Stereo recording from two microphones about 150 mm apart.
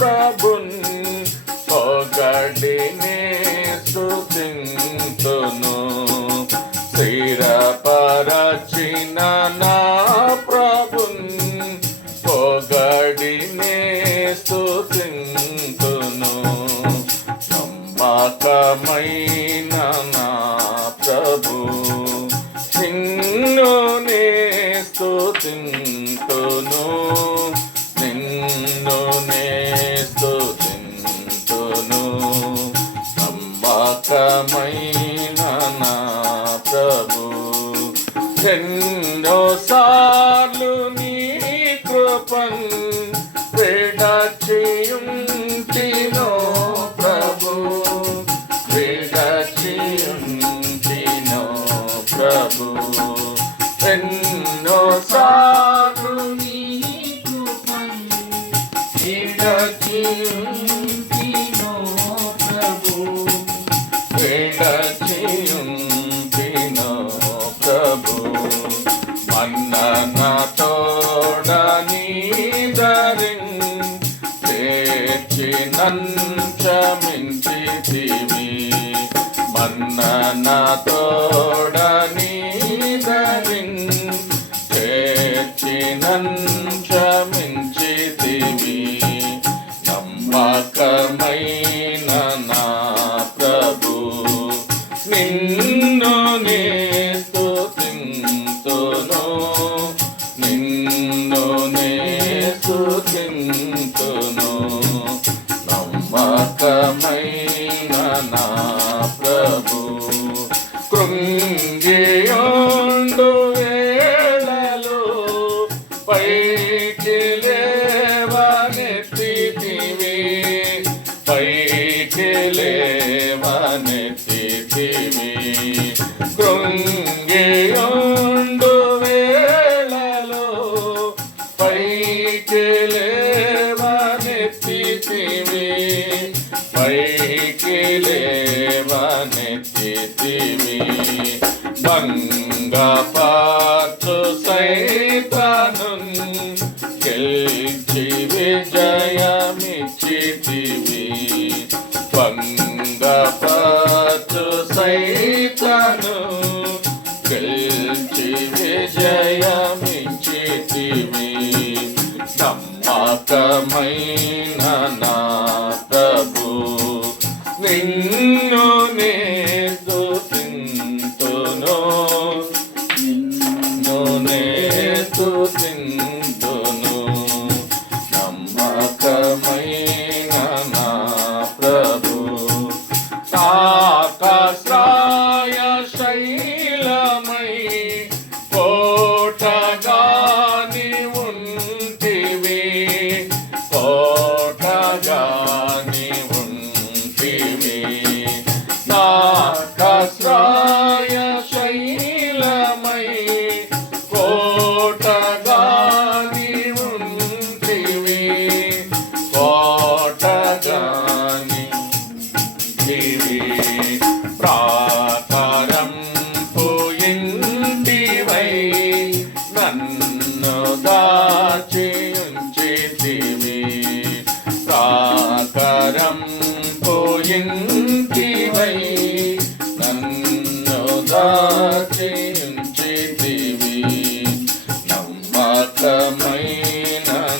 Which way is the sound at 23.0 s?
35° left (ahead or behind).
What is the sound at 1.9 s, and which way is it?
Music, 40° left (ahead or behind).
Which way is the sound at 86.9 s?
40° left (ahead or behind).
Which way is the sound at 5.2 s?
40° left (ahead or behind).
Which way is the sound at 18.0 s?
40° left (ahead or behind).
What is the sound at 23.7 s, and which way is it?
Music, 35° left (ahead or behind).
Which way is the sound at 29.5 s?
35° left (ahead or behind).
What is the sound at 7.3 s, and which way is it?
Music, 45° left (ahead or behind).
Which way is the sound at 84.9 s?
40° left (ahead or behind).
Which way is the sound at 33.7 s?
40° left (ahead or behind).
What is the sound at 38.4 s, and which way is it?
Music, 40° left (ahead or behind).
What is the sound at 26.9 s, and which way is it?
Music, 35° left (ahead or behind).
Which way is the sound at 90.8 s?
40° left (ahead or behind).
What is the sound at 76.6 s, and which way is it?
Music, 40° left (ahead or behind).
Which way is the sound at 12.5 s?
40° left (ahead or behind).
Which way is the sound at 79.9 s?
40° left (ahead or behind).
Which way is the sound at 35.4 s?
40° left (ahead or behind).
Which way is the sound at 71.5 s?
40° left (ahead or behind).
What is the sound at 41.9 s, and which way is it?
Music, 40° left (ahead or behind).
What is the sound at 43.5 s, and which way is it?
Music, 35° left (ahead or behind).